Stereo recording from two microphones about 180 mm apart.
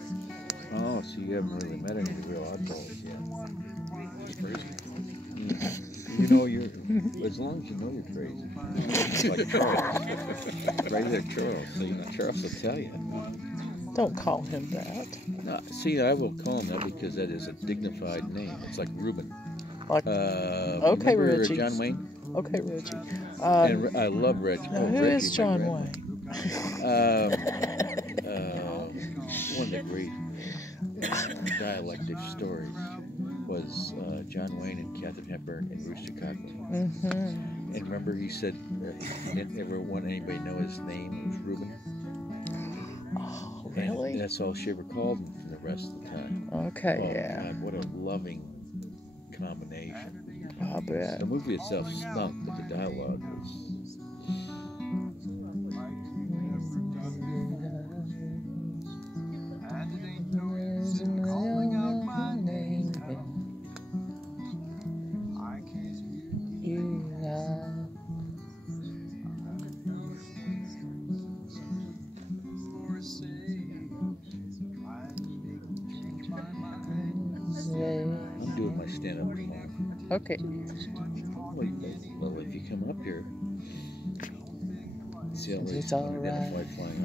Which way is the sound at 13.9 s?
20° left (ahead or behind).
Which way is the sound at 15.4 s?
65° left (ahead or behind).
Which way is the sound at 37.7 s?
60° left (ahead or behind).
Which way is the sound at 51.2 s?
70° left (ahead or behind).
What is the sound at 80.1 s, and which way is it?
Speech, 10° left (ahead or behind).